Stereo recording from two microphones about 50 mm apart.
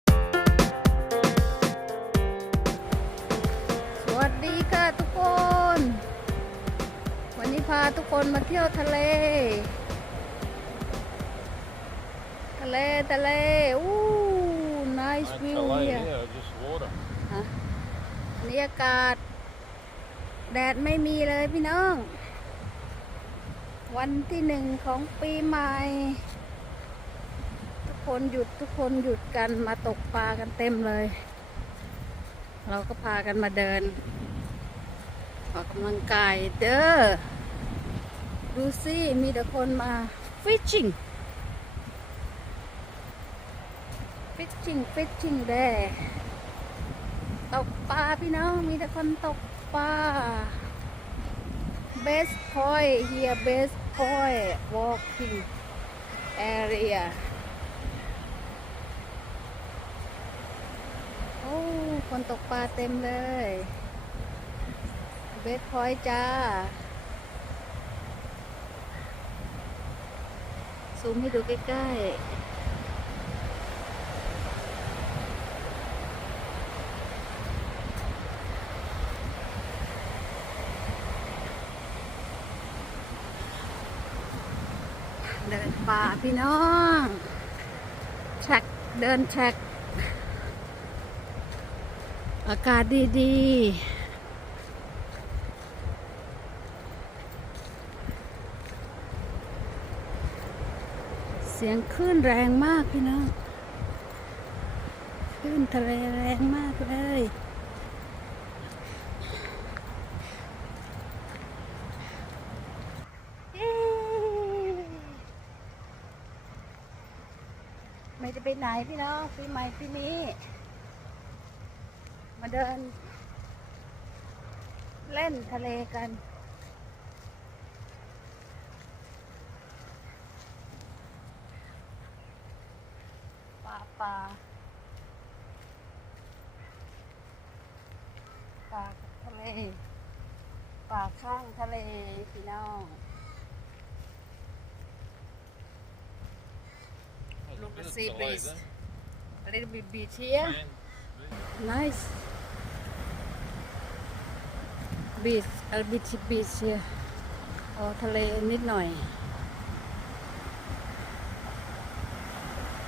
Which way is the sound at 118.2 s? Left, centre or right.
Right.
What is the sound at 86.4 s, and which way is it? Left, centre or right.
Speech, centre.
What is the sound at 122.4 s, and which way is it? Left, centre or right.
A woman's voice, right.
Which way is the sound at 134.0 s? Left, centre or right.
Right.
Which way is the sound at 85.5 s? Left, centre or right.
Centre.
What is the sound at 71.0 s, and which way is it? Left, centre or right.
Speech, centre.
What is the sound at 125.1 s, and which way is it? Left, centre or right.
Speech, right.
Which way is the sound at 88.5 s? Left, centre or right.
Right.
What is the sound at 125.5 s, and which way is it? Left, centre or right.
Speech, right.